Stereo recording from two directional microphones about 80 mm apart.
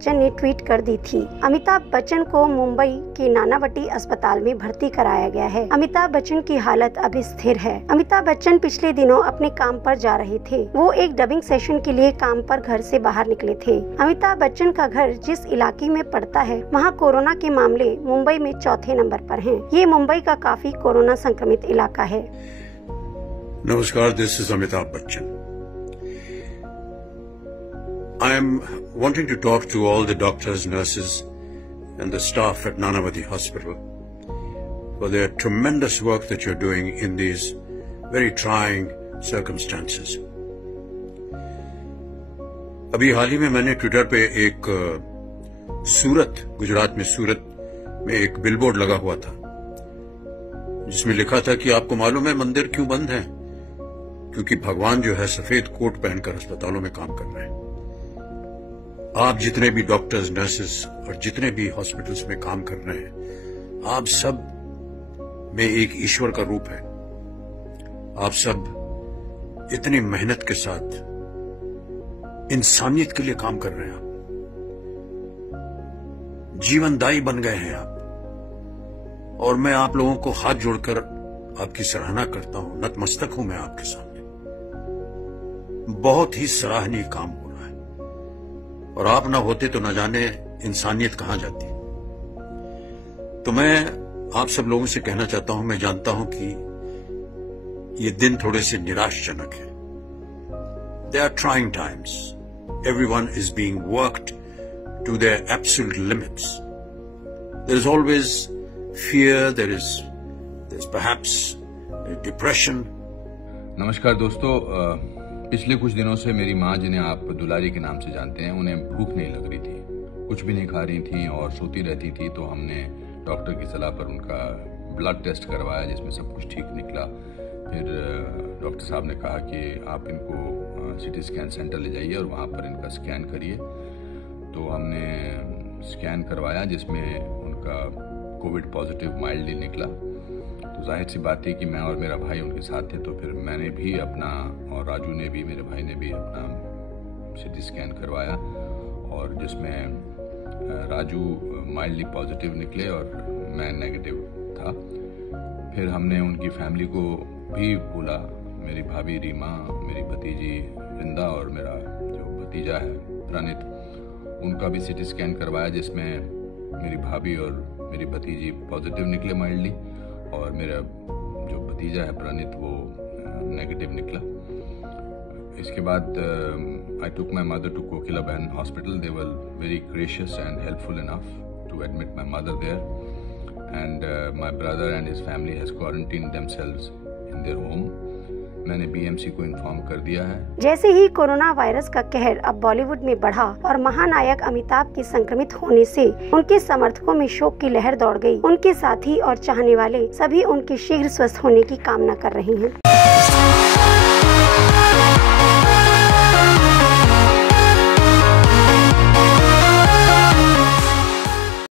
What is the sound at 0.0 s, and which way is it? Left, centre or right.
A woman's voice, centre.